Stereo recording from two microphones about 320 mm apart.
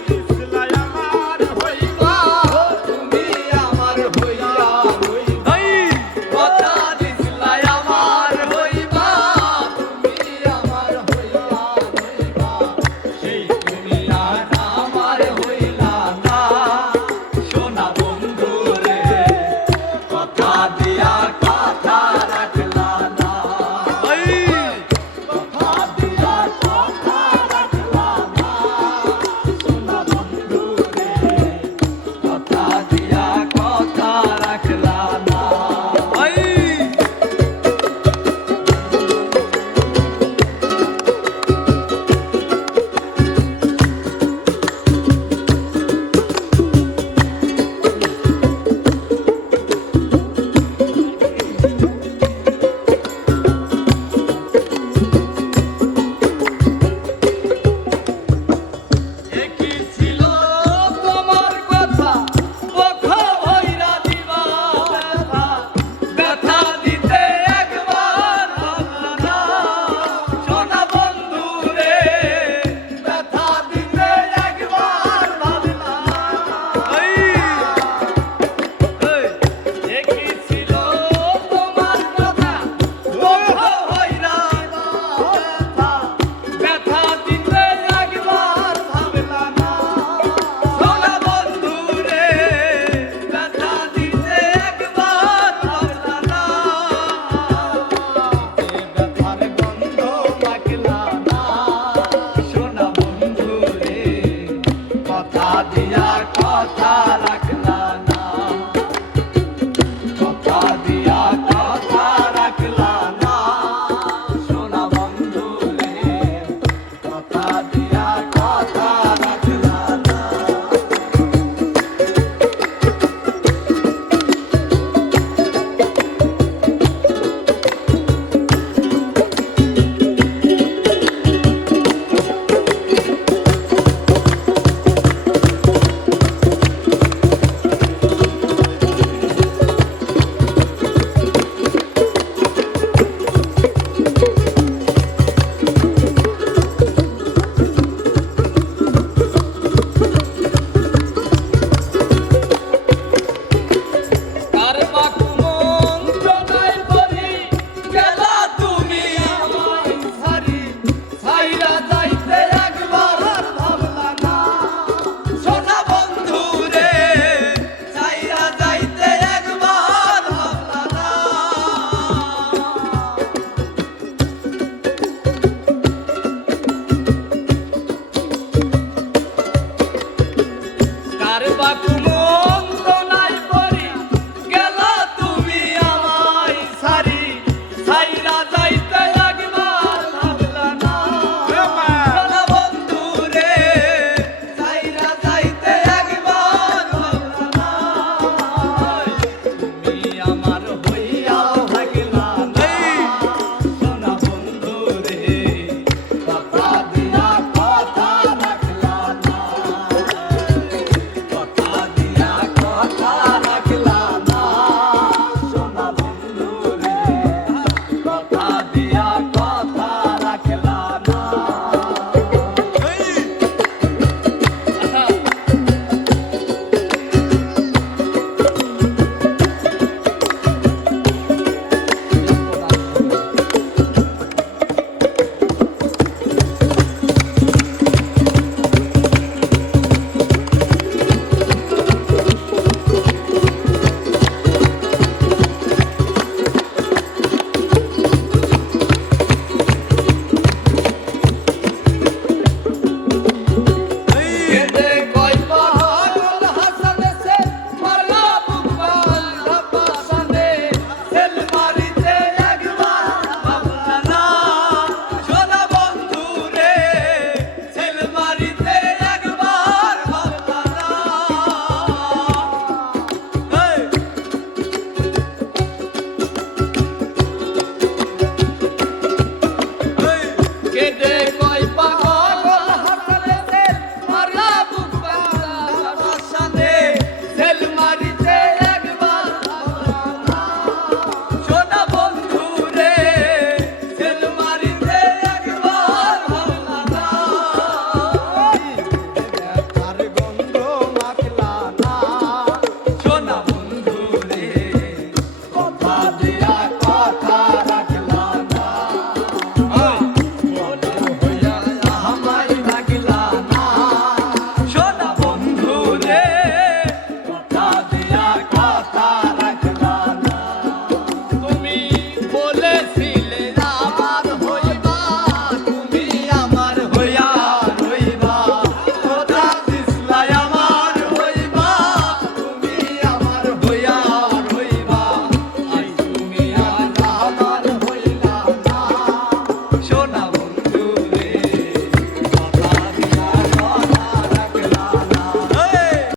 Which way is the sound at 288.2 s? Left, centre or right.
Right.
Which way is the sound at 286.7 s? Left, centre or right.
Centre.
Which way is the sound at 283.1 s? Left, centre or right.
Right.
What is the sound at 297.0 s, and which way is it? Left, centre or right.
Music, centre.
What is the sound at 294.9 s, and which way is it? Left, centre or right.
Music, right.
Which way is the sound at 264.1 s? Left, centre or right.
Centre.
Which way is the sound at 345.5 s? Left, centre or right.
Centre.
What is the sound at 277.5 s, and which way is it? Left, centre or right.
Music, right.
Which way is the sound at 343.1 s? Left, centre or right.
Centre.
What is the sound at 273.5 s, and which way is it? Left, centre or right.
Music, centre.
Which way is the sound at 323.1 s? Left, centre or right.
Centre.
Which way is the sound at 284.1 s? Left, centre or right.
Centre.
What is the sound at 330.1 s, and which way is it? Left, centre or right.
Music, centre.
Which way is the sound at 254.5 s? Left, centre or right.
Right.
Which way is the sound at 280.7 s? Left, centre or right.
Centre.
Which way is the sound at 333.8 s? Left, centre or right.
Centre.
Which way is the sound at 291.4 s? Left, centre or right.
Centre.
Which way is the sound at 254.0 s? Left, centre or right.
Centre.